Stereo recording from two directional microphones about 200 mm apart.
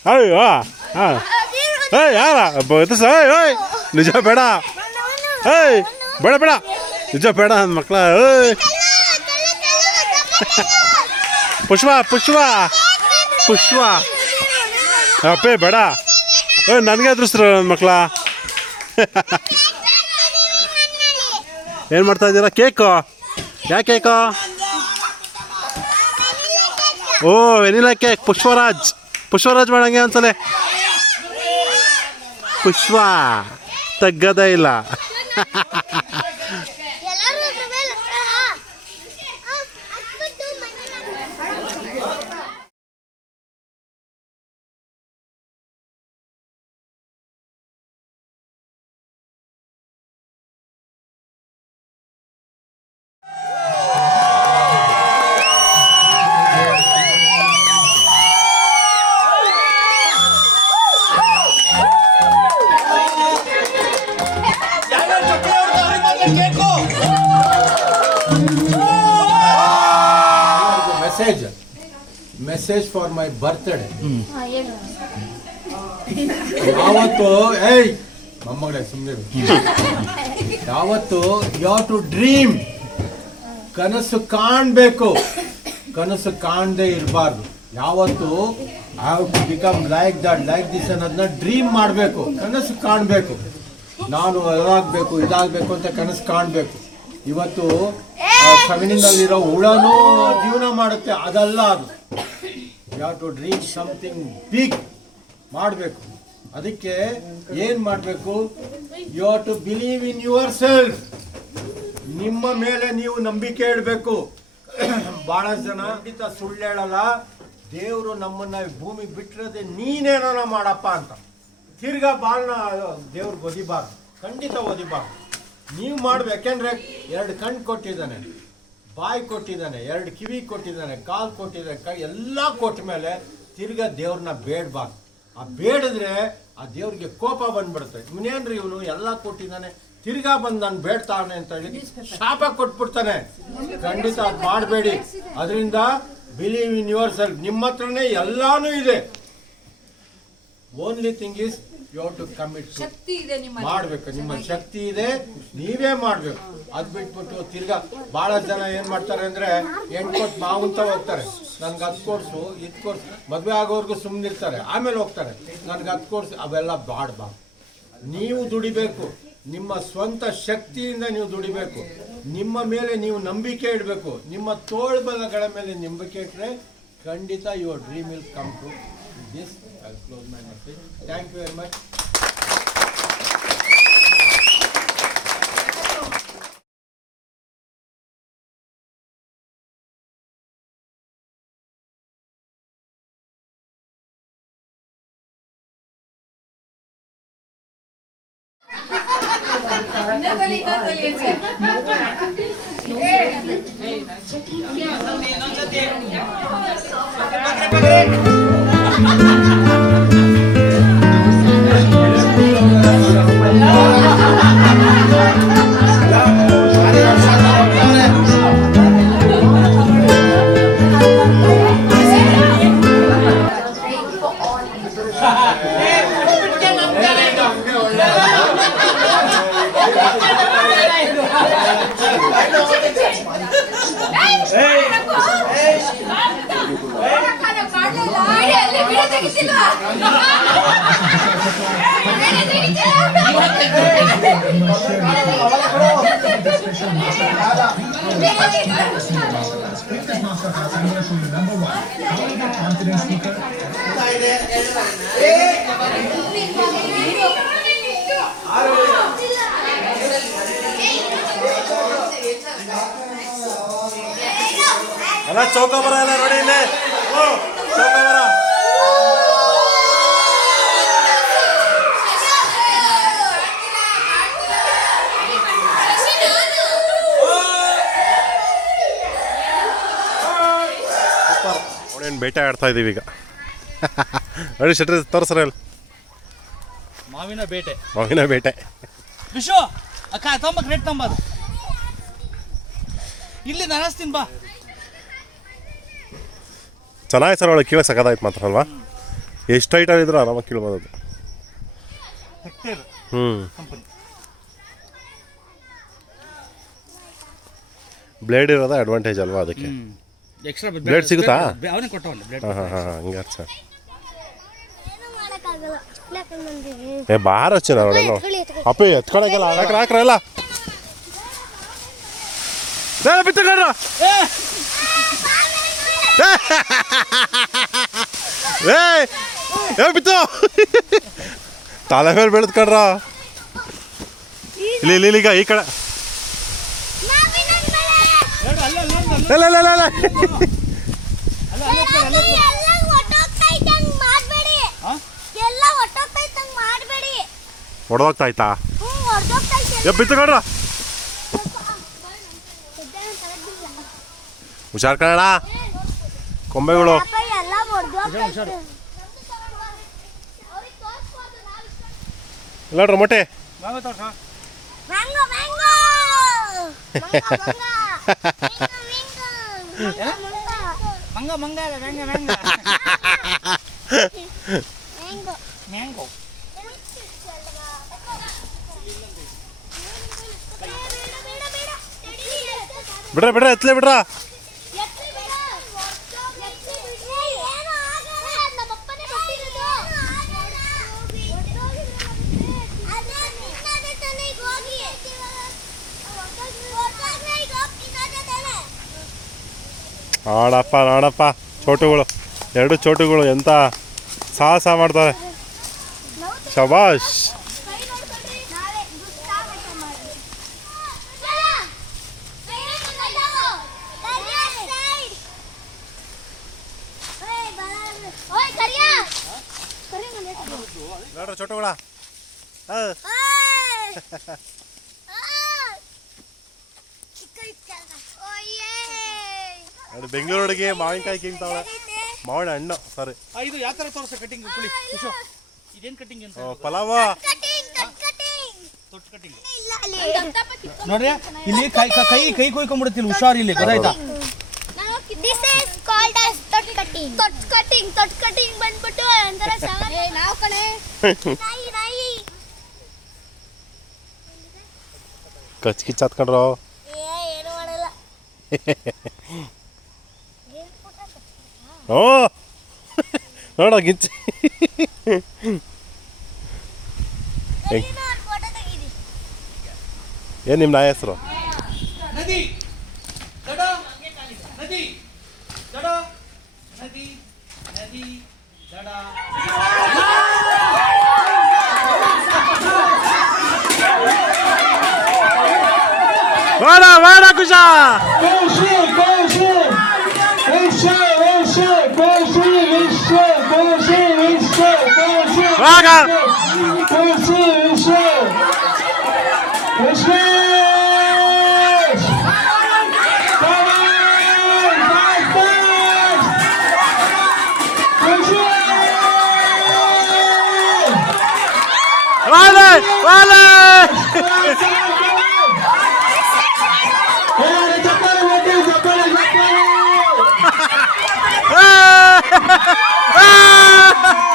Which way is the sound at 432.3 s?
10° left (ahead or behind).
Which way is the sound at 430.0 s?
10° left (ahead or behind).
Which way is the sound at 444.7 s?
25° left (ahead or behind).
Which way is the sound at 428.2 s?
Centre (ahead or behind).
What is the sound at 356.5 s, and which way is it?
Speech, centre (ahead or behind).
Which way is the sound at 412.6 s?
Centre (ahead or behind).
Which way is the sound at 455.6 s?
10° left (ahead or behind).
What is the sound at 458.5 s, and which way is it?
Speech, 5° left (ahead or behind).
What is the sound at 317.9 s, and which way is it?
A child's voice, 50° right (ahead or behind).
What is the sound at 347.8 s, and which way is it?
Speech, 5° right (ahead or behind).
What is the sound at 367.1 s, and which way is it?
Speech, centre (ahead or behind).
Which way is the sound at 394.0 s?
Centre (ahead or behind).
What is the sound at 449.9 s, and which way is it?
Speech, 25° left (ahead or behind).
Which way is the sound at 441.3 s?
15° left (ahead or behind).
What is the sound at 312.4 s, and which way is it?
Speech, centre (ahead or behind).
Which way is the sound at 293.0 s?
Centre (ahead or behind).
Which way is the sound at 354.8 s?
Centre (ahead or behind).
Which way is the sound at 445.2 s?
10° left (ahead or behind).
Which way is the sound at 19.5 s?
10° right (ahead or behind).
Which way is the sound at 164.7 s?
Centre (ahead or behind).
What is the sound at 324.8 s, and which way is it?
Water, 10° left (ahead or behind).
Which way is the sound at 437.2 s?
Centre (ahead or behind).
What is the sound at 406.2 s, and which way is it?
Speech, 5° left (ahead or behind).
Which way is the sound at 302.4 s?
10° left (ahead or behind).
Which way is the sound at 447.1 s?
15° right (ahead or behind).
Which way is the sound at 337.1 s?
40° right (ahead or behind).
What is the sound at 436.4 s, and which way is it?
Speech, 10° left (ahead or behind).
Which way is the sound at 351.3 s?
15° left (ahead or behind).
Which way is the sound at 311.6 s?
50° left (ahead or behind).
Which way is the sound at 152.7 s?
5° left (ahead or behind).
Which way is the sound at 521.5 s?
5° left (ahead or behind).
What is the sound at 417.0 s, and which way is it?
Splash, centre (ahead or behind).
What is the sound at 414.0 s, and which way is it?
Children playing, centre (ahead or behind).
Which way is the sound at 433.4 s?
30° right (ahead or behind).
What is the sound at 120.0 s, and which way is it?
A man's voice, centre (ahead or behind).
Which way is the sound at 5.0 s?
10° left (ahead or behind).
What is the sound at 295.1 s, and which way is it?
Children playing, 45° left (ahead or behind).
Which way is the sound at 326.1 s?
5° right (ahead or behind).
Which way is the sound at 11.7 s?
Centre (ahead or behind).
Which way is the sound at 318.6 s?
20° right (ahead or behind).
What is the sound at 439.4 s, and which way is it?
A child's voice, 15° left (ahead or behind).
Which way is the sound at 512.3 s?
5° left (ahead or behind).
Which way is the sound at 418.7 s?
Centre (ahead or behind).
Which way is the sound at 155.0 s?
Centre (ahead or behind).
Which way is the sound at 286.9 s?
5° right (ahead or behind).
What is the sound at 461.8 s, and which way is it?
Speech, 5° left (ahead or behind).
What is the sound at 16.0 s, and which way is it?
Children playing, 15° right (ahead or behind).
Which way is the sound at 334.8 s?
Centre (ahead or behind).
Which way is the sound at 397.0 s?
Centre (ahead or behind).